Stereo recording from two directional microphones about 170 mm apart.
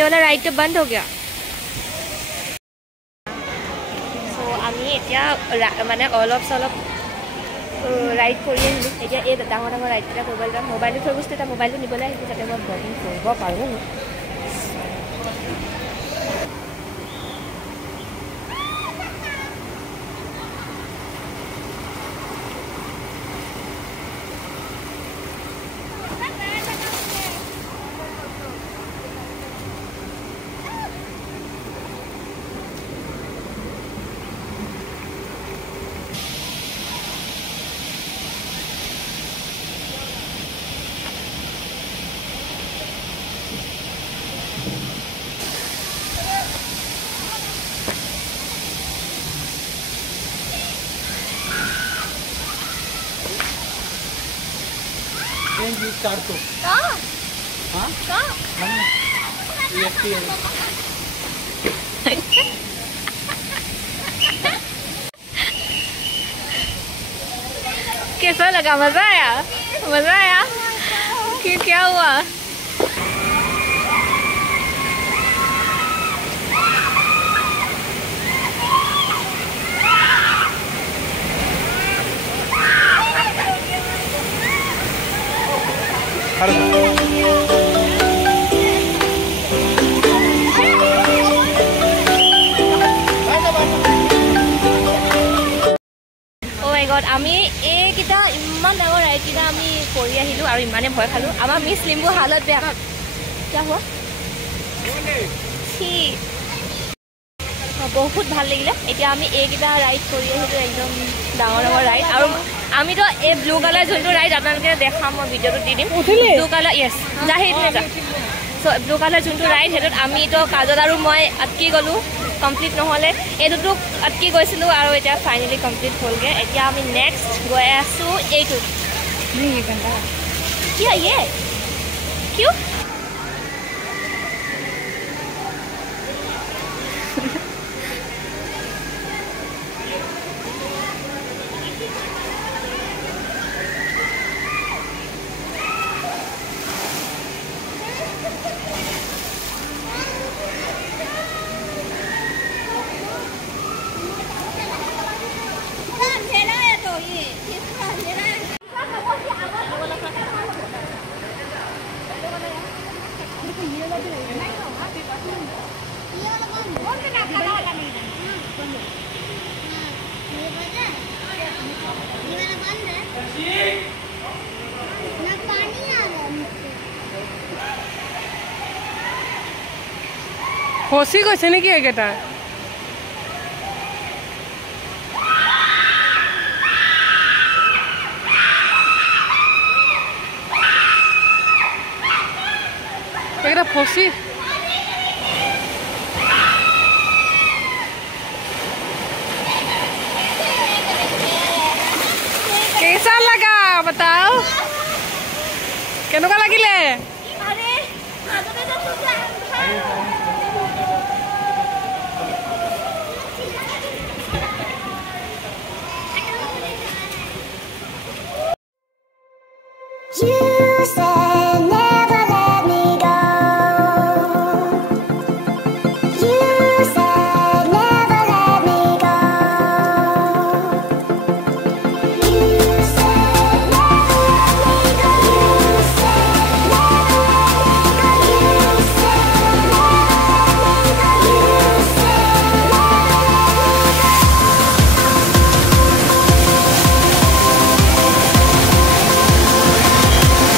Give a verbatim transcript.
वाला राइड तो बंद हो गया। सो आमी एतिया माने अलप सलप राइड কৰি আহিলো। এতিয়া এই ডাঙৰ ডাঙৰ ৰাইড এটা কৰিব লাগিব। মোবাইলটো থৈ গৈছে, এটা মোবাইলটো নিবলৈ আহিছো যাতে মই ব্লগিং কৰিব পাৰোঁ। स्टार्ट को हां हां हम ये है कैसा लगा? मजा आया? मजा आया? कि क्या हुआ? আমি এইকেইটা ইমান ডাঙৰ ৰাইডকেইটা আমি কৰি আহিলোঁ আৰু ইমানে ভয় খালোঁ। আমাৰ মিছ লিম্বু হালত বেয়া। কিয় হোৱা? বহুত ভাল লাগিলে। এতিয়া আমি এইকেইটা ৰাইড কৰি আহিলোঁ, একদম ডাঙৰ ডাঙৰ ৰাইড। আৰু আমিতো এই ব্লু কালাৰ যোনটো ৰাইড আপোনালোকে দেখাম, মই ভিডিঅ'টো দি দিম। ব্লু কালাৰ য়েছ যা সেইটোৱে যা। চ' ব্লু কালাৰ যোনটো ৰাইড সেইটোত আমিতো কাজল আৰু মই আটকি গ'লোঁ, কমপ্লিট নহ'লে। এইটোতো আটকি গৈছিলোঁ আৰু এতিয়া ফাইনেলি কমপ্লিট হ'লগৈ। এতিয়া আমি নেক্সট গৈ আছোঁ এইটোত। কি হয় ইয়ে কিয়? ফসি গৈছে নেকি একেটা? একেটা ফসি कैसा लगा बताओ? केनेকুৱা লাগিলে?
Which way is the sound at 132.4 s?
45° left (ahead or behind).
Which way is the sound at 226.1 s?
Centre (ahead or behind).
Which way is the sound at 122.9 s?
5° left (ahead or behind).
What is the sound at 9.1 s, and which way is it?
Speech, 10° right (ahead or behind).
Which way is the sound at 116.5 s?
Centre (ahead or behind).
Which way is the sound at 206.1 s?
5° right (ahead or behind).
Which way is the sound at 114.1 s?
Centre (ahead or behind).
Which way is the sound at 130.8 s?
10° right (ahead or behind).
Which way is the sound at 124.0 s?
5° right (ahead or behind).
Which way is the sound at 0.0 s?
Centre (ahead or behind).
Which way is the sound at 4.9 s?
5° right (ahead or behind).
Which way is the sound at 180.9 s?
20° left (ahead or behind).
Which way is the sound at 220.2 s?
Centre (ahead or behind).